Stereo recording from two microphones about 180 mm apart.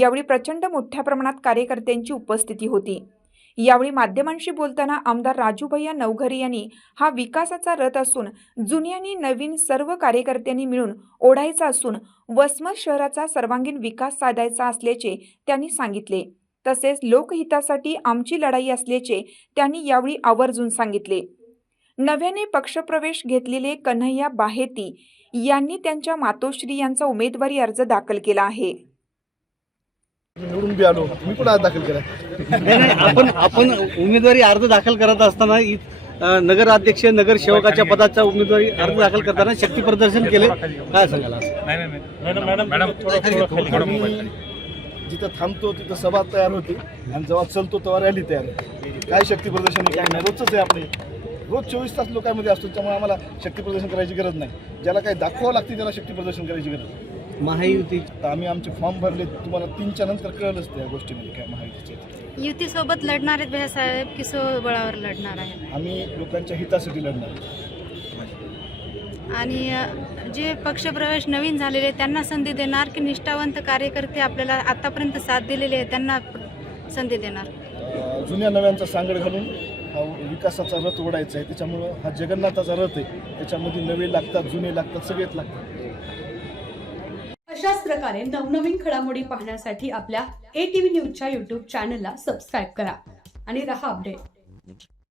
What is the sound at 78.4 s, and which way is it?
A woman's voice, 5° right (ahead or behind).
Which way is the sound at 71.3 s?
10° left (ahead or behind).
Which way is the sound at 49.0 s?
40° right (ahead or behind).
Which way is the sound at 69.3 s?
10° left (ahead or behind).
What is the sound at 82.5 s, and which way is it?
A man's voice, 30° right (ahead or behind).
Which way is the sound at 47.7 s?
10° right (ahead or behind).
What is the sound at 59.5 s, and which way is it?
Speech, 5° right (ahead or behind).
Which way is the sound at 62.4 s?
10° left (ahead or behind).